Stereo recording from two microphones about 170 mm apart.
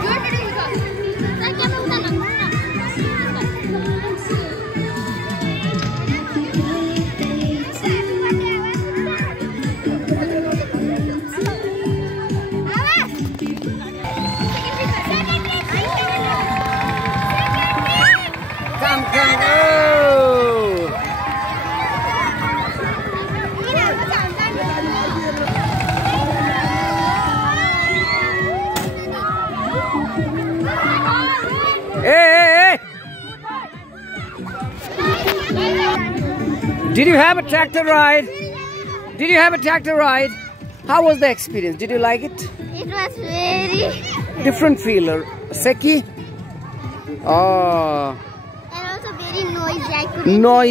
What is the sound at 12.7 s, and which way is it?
Music, 20° left (ahead or behind).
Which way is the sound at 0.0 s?
50° right (ahead or behind).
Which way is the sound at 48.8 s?
10° left (ahead or behind).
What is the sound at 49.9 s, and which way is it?
Speech, 20° left (ahead or behind).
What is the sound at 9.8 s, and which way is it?
Music, 60° right (ahead or behind).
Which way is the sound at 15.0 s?
35° left (ahead or behind).